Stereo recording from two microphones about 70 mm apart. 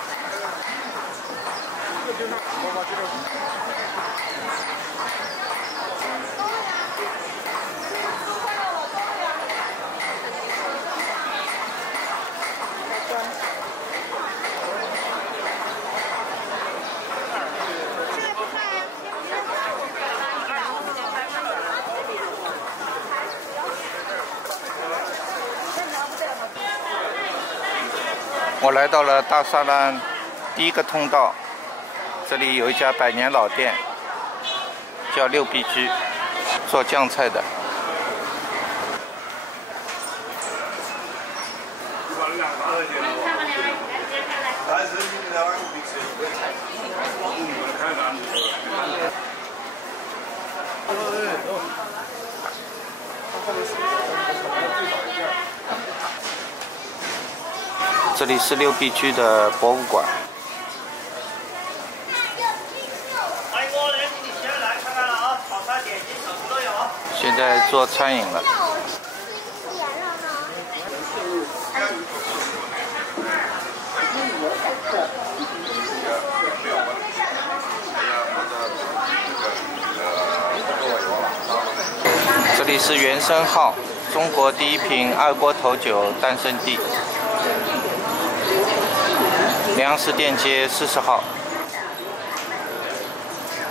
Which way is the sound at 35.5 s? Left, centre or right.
Centre.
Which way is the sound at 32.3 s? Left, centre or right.
Left.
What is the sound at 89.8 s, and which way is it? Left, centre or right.
Speech, centre.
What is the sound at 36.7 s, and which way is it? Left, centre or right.
Speech, centre.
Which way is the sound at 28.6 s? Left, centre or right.
Centre.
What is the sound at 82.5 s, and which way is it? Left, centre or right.
Speech, centre.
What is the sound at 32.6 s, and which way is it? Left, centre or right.
A man's voice, centre.